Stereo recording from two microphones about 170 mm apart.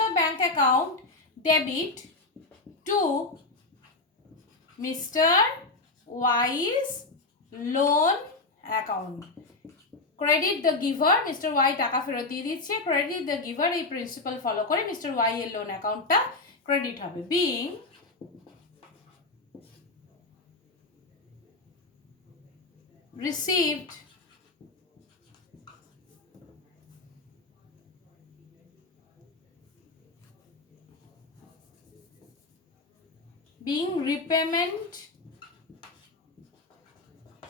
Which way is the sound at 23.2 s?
25° left (ahead or behind).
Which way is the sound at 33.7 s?
25° left (ahead or behind).